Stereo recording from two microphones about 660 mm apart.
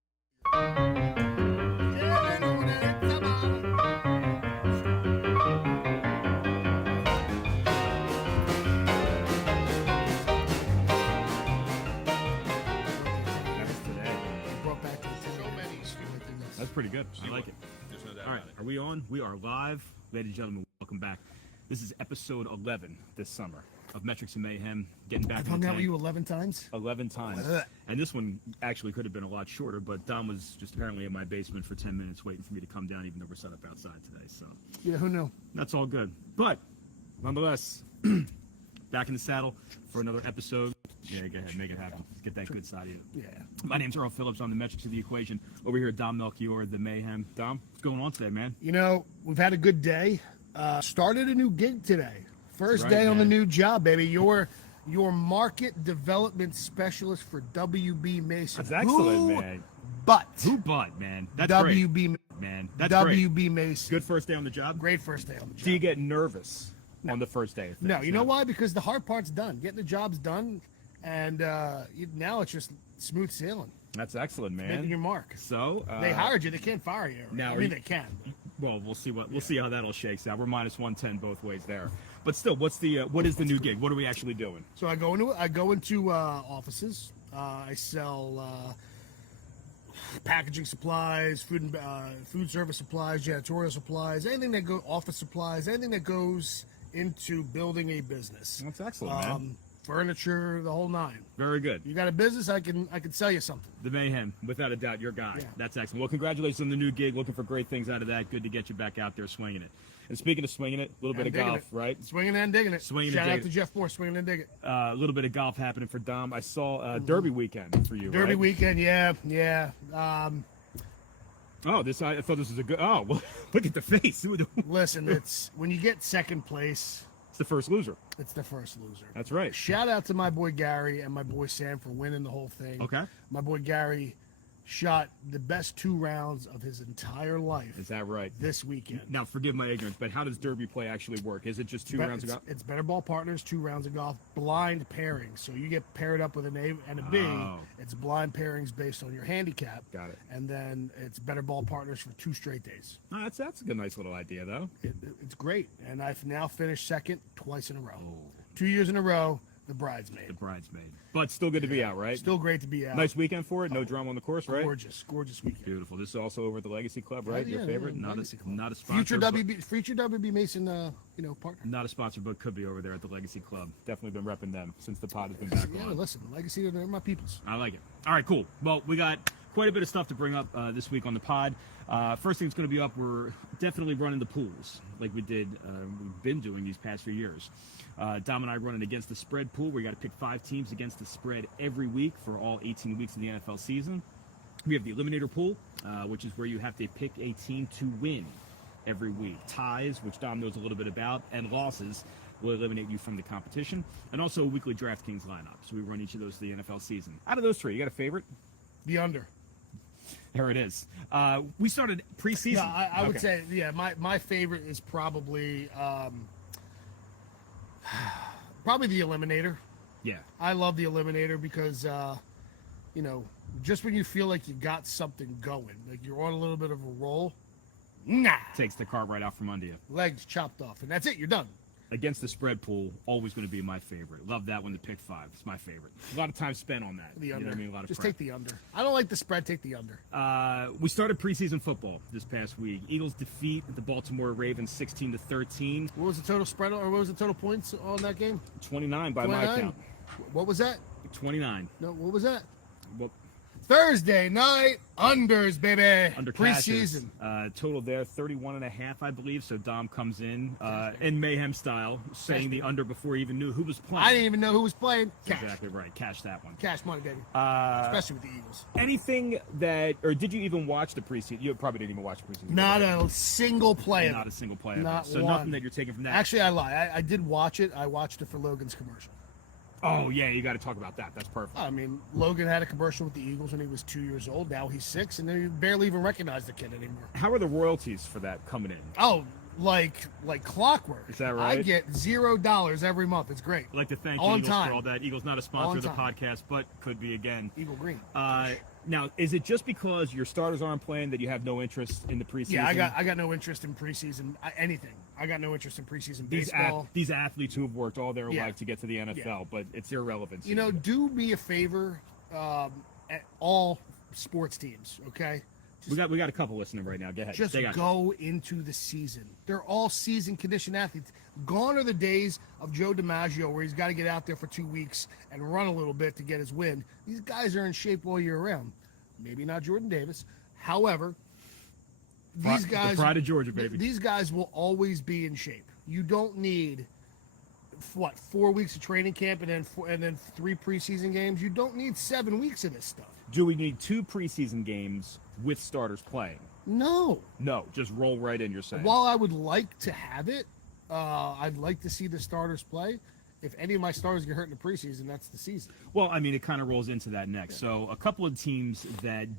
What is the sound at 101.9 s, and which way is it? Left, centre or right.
Speech, left.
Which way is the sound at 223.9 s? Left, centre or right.
Left.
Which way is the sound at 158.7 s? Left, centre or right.
Left.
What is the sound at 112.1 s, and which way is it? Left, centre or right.
Speech, left.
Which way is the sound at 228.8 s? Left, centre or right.
Right.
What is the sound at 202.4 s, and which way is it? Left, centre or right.
Speech, right.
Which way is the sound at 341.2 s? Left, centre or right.
Left.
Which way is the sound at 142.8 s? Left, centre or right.
Left.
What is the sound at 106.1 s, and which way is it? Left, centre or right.
Speech, centre.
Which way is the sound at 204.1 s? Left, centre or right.
Right.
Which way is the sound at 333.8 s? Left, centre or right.
Left.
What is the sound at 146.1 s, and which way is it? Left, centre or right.
Speech, left.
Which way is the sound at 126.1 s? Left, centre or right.
Left.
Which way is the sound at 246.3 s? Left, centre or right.
Left.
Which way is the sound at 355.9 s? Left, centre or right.
Centre.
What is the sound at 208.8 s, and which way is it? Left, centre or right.
Speech, left.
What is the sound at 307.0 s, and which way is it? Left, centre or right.
Speech, right.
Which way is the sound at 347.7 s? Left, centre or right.
Right.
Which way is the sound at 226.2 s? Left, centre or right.
Left.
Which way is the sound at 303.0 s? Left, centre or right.
Left.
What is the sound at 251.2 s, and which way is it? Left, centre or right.
Speech, centre.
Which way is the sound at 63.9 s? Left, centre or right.
Centre.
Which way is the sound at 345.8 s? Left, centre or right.
Centre.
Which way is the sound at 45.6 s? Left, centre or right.
Centre.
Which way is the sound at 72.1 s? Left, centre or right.
Left.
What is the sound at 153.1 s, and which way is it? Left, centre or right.
Speech, centre.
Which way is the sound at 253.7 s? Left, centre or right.
Left.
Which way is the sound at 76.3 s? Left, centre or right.
Left.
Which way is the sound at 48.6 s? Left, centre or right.
Left.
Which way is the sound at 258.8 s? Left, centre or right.
Right.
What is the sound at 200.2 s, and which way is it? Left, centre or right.
Speech, centre.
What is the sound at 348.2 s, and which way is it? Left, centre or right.
Speech, centre.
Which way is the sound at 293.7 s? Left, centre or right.
Right.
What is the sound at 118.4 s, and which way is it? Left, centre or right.
Speech, left.